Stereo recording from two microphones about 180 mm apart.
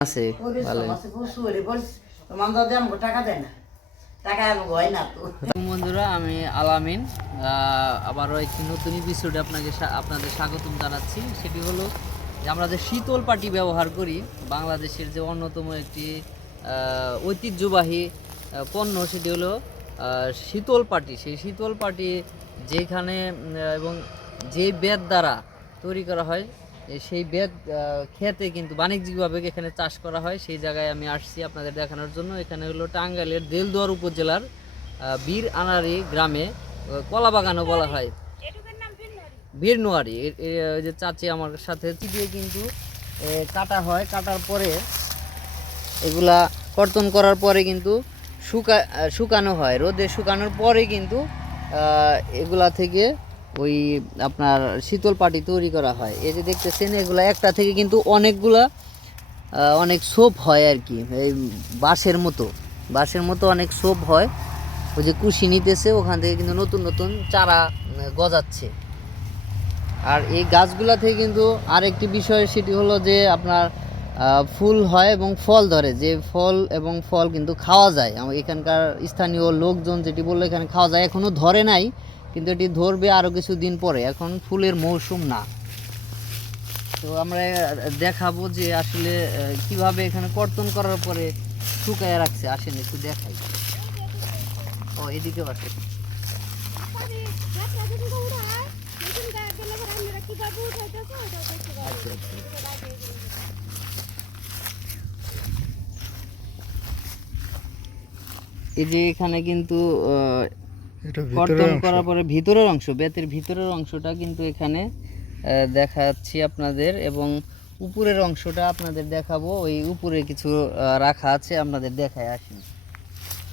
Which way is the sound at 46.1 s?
Centre (ahead or behind).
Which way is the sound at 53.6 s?
35° right (ahead or behind).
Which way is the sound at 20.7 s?
25° left (ahead or behind).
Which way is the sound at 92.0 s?
5° left (ahead or behind).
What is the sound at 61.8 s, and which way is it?
Speech, 20° right (ahead or behind).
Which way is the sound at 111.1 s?
5° left (ahead or behind).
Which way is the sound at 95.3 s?
5° right (ahead or behind).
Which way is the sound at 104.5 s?
15° right (ahead or behind).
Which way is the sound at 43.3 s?
20° left (ahead or behind).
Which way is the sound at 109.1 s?
35° left (ahead or behind).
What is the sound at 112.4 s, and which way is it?
Speech, 35° left (ahead or behind).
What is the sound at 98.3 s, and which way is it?
Cat, 25° right (ahead or behind).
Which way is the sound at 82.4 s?
25° right (ahead or behind).